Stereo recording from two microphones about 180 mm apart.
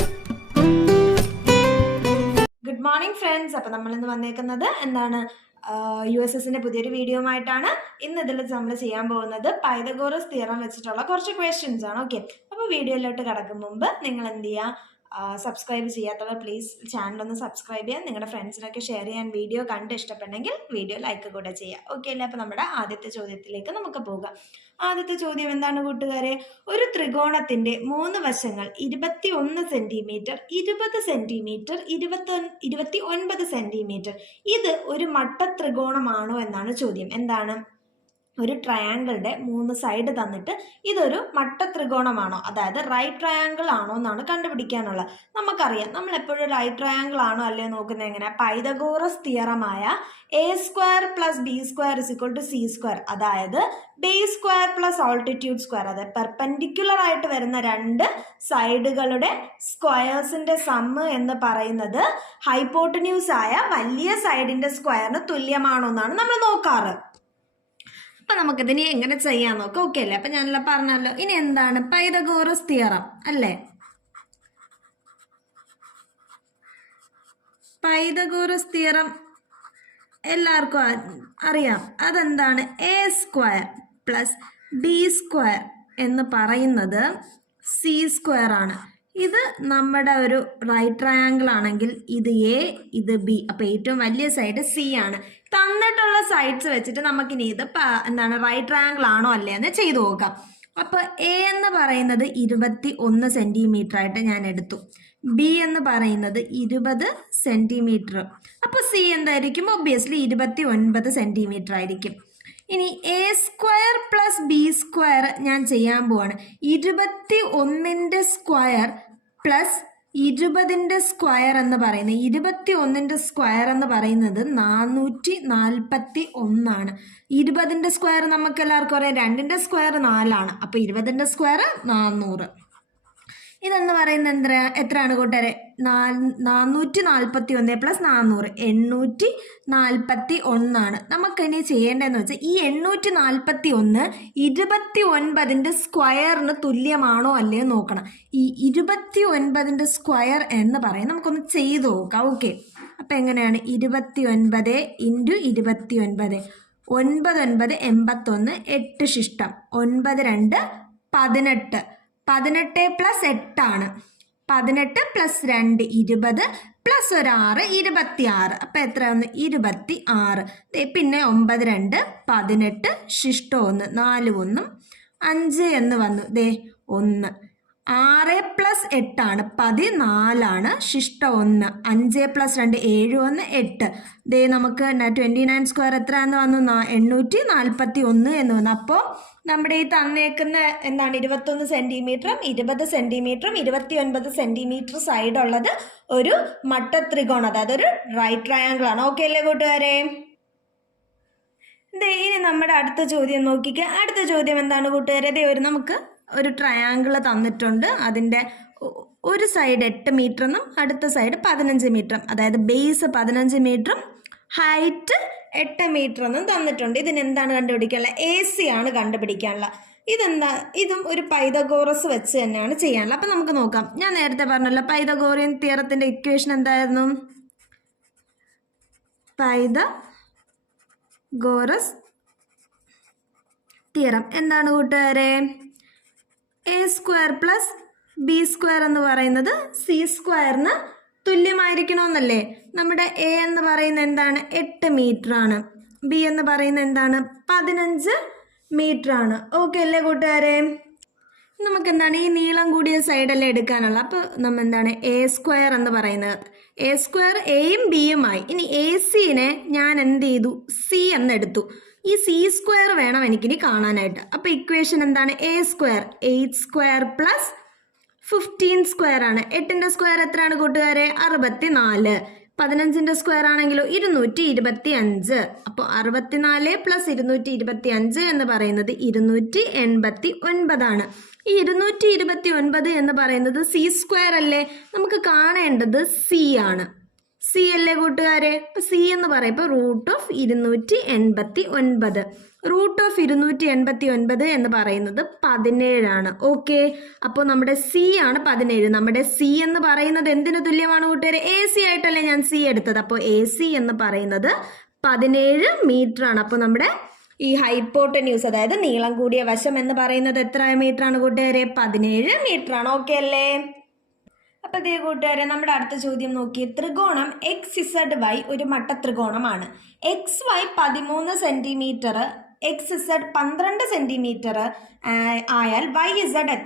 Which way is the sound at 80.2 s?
60° right (ahead or behind).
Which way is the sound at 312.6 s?
35° right (ahead or behind).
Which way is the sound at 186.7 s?
65° right (ahead or behind).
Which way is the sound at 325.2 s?
45° right (ahead or behind).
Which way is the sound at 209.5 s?
75° right (ahead or behind).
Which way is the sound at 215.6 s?
55° right (ahead or behind).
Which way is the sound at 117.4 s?
55° right (ahead or behind).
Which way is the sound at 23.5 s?
30° right (ahead or behind).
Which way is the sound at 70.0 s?
40° right (ahead or behind).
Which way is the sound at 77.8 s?
60° right (ahead or behind).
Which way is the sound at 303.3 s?
85° right.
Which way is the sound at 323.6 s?
45° right (ahead or behind).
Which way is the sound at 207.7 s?
75° right (ahead or behind).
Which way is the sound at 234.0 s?
90° right.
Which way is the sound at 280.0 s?
70° right (ahead or behind).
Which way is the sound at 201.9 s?
45° right (ahead or behind).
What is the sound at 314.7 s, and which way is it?
A woman's voice, 30° right (ahead or behind).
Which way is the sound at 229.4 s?
90° right.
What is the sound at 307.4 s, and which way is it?
A woman's voice, 60° right (ahead or behind).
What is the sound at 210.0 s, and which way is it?
A woman's voice, 90° right.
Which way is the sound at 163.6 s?
60° right (ahead or behind).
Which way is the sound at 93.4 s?
65° right (ahead or behind).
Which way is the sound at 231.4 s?
90° right.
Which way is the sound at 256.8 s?
75° right (ahead or behind).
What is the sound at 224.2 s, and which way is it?
A woman's voice, 90° right.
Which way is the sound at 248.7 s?
90° right.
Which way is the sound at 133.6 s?
55° right (ahead or behind).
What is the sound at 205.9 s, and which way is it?
A woman's voice, 90° right.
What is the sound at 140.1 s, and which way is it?
A woman's voice, 60° right (ahead or behind).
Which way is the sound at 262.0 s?
85° right.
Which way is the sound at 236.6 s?
90° right.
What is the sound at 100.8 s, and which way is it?
A woman's voice, 60° right (ahead or behind).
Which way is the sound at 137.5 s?
65° right (ahead or behind).